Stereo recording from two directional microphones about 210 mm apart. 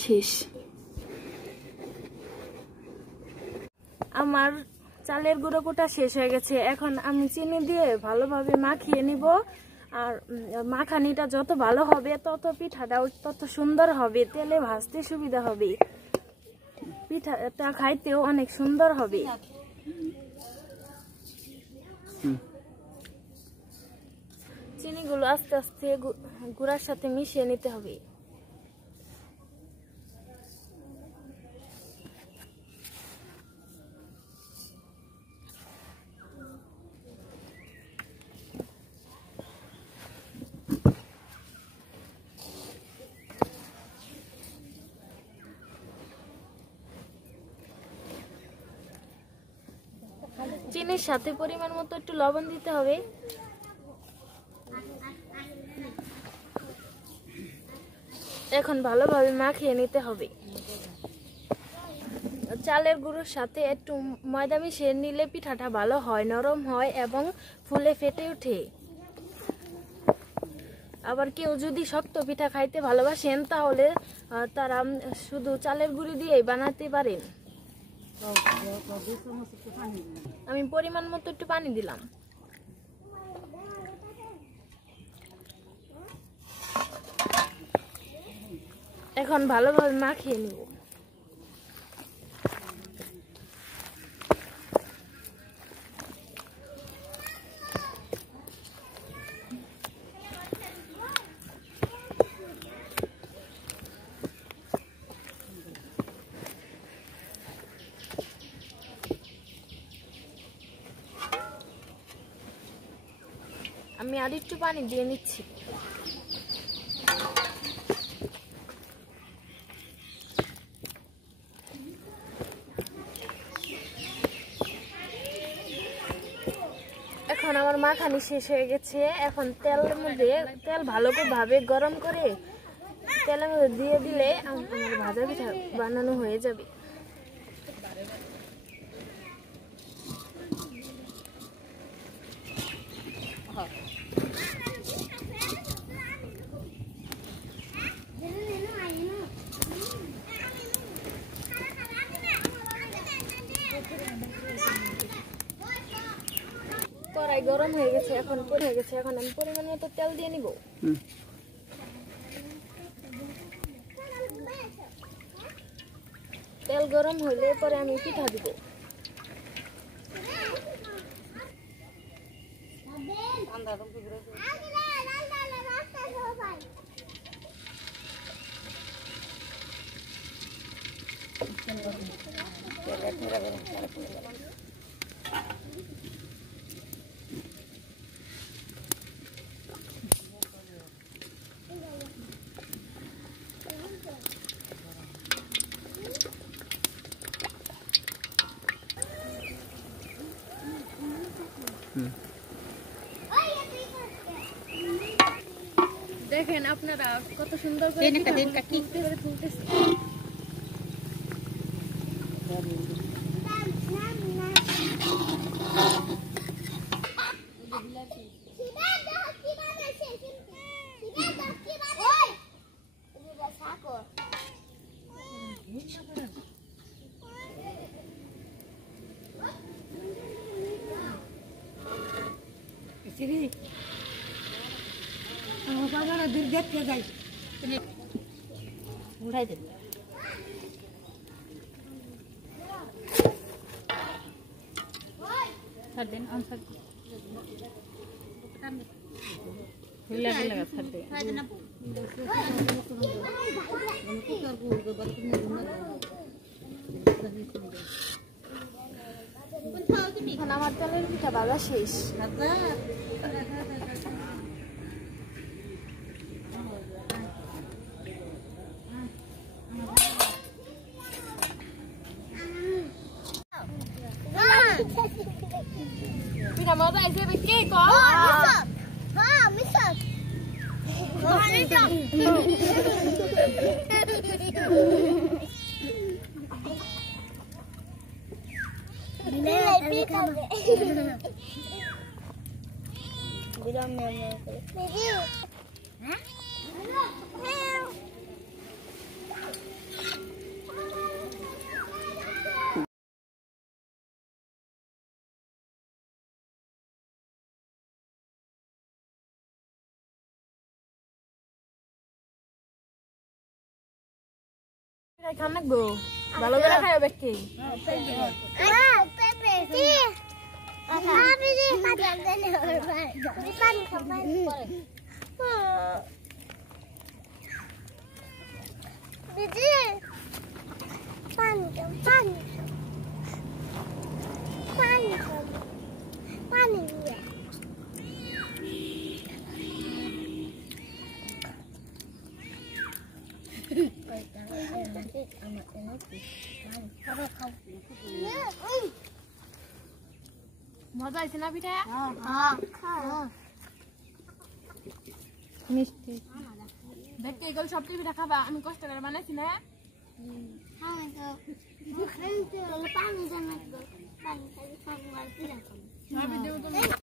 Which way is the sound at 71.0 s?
Centre (ahead or behind).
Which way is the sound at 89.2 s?
Centre (ahead or behind).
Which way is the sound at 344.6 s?
45° right (ahead or behind).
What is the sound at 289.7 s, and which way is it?
A child's voice, 25° right (ahead or behind).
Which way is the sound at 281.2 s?
50° left (ahead or behind).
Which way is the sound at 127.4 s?
15° right (ahead or behind).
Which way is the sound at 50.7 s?
5° right (ahead or behind).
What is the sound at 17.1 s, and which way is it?
A woman's voice, 10° right (ahead or behind).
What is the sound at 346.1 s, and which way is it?
Speech, 35° left (ahead or behind).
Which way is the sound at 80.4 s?
10° right (ahead or behind).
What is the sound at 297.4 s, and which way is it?
Cat, centre (ahead or behind).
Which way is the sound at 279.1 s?
55° left (ahead or behind).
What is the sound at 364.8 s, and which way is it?
Speech, 30° left (ahead or behind).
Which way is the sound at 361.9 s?
45° left (ahead or behind).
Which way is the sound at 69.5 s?
Centre (ahead or behind).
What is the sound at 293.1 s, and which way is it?
Cat, 25° right (ahead or behind).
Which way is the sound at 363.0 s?
25° left (ahead or behind).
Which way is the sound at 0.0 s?
5° left (ahead or behind).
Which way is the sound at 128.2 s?
10° right (ahead or behind).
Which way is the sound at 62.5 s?
5° right (ahead or behind).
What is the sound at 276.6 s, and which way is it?
Speech, 20° left (ahead or behind).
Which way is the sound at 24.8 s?
10° right (ahead or behind).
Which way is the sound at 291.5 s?
30° right (ahead or behind).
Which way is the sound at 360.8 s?
20° left (ahead or behind).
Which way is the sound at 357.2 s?
15° left (ahead or behind).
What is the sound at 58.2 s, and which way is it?
Speech, centre (ahead or behind).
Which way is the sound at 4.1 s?
10° right (ahead or behind).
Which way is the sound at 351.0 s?
Centre (ahead or behind).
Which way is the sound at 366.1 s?
45° left (ahead or behind).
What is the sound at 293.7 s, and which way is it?
A child's voice, 30° right (ahead or behind).